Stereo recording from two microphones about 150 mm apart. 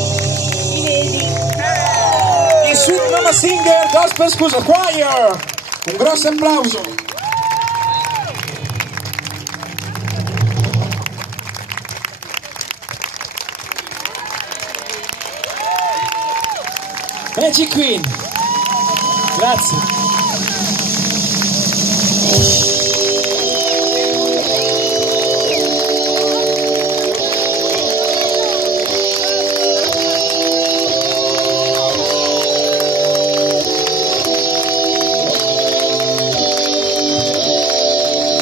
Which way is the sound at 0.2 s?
25° right (ahead or behind).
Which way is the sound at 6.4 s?
20° right (ahead or behind).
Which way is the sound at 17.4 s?
15° right (ahead or behind).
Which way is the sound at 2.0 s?
25° right (ahead or behind).